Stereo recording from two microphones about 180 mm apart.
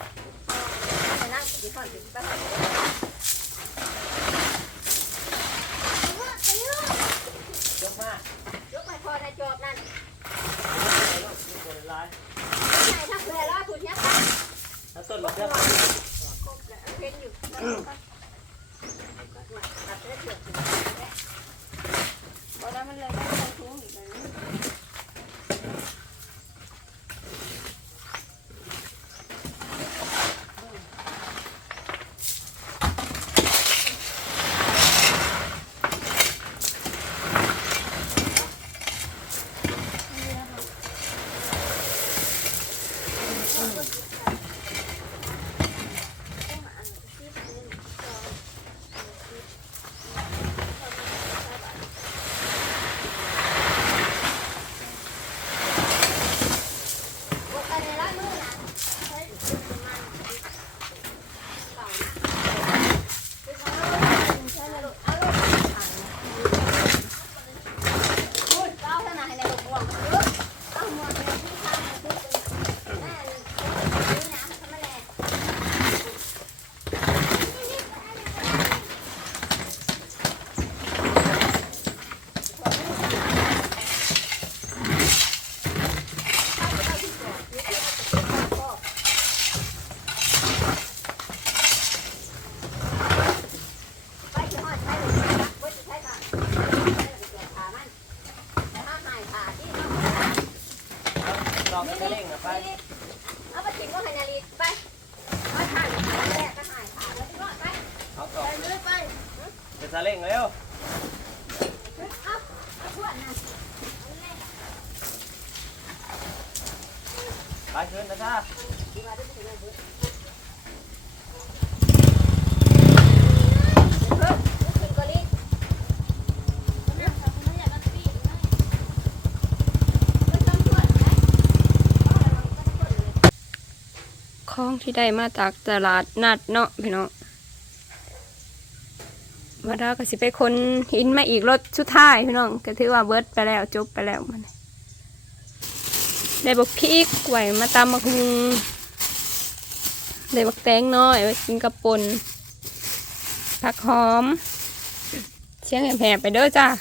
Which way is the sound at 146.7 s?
5° left (ahead or behind).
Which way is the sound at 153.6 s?
Centre (ahead or behind).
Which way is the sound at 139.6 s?
5° left (ahead or behind).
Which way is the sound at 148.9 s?
25° left (ahead or behind).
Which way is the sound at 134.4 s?
5° left (ahead or behind).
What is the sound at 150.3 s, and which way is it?
Speech, 10° right (ahead or behind).